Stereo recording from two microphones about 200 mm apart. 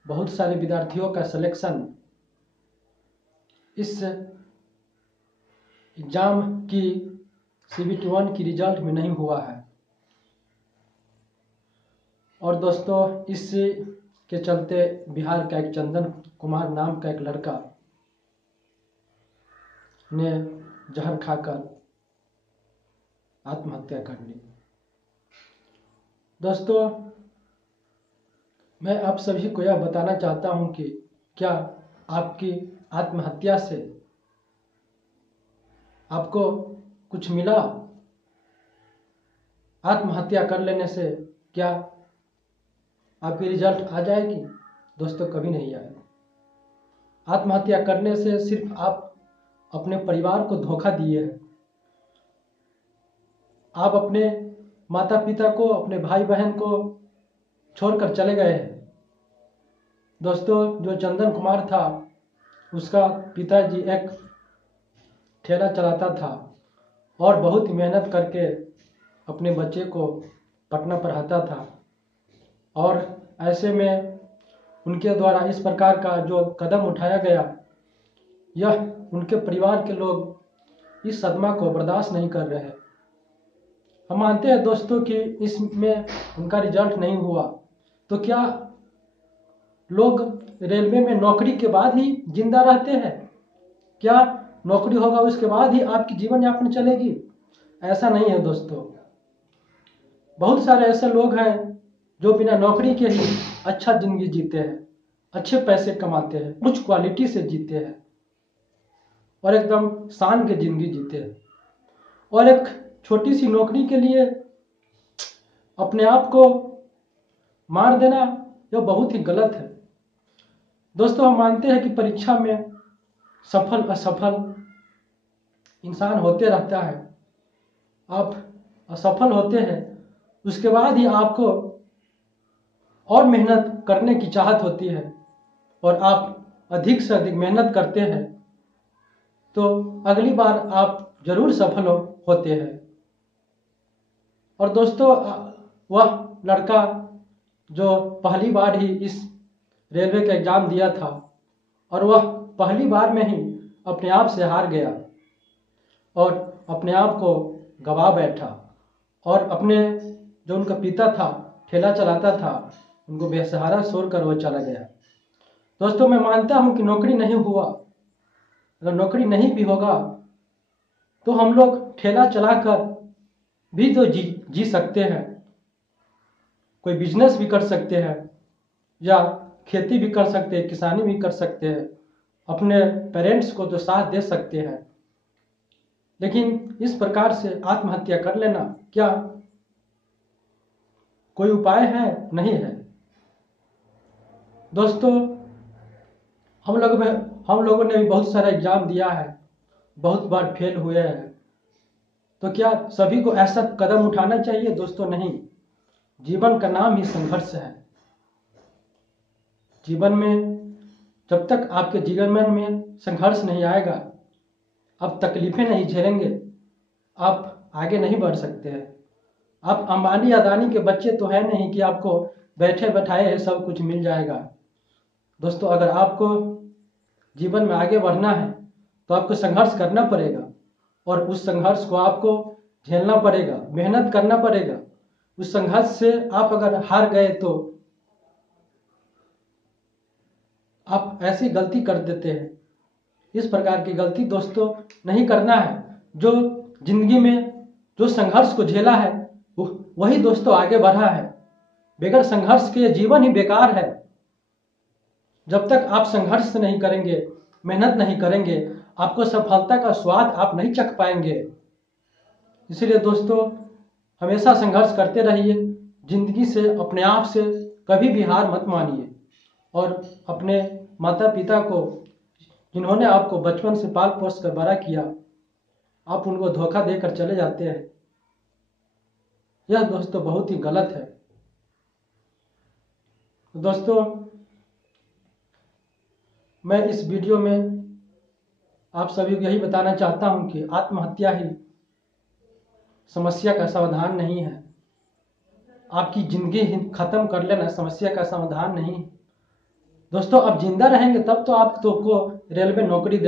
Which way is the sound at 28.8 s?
Centre (ahead or behind).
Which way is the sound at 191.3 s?
Centre (ahead or behind).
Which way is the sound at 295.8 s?
Centre (ahead or behind).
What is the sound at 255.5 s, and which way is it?
A man's voice, centre (ahead or behind).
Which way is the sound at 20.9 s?
Centre (ahead or behind).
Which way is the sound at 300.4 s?
Centre (ahead or behind).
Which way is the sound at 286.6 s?
Centre (ahead or behind).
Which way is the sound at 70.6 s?
Centre (ahead or behind).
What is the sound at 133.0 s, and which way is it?
A man's voice, centre (ahead or behind).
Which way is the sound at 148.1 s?
Centre (ahead or behind).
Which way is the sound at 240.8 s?
Centre (ahead or behind).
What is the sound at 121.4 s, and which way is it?
A man's voice, centre (ahead or behind).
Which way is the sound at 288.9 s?
Centre (ahead or behind).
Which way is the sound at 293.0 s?
Centre (ahead or behind).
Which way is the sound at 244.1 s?
Centre (ahead or behind).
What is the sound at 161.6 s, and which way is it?
A man's voice, centre (ahead or behind).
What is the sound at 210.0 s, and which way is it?
Speech, 5° right (ahead or behind).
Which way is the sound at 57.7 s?
Centre (ahead or behind).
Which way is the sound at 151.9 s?
Centre (ahead or behind).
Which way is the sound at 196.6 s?
Centre (ahead or behind).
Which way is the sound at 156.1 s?
Centre (ahead or behind).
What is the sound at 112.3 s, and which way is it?
Speech, centre (ahead or behind).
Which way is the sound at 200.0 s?
Centre (ahead or behind).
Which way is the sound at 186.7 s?
Centre (ahead or behind).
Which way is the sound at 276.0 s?
Centre (ahead or behind).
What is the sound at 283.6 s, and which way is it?
A man's voice, centre (ahead or behind).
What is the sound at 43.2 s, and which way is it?
A man's voice, centre (ahead or behind).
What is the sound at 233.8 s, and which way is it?
A man's voice, centre (ahead or behind).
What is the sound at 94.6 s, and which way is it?
Speech, centre (ahead or behind).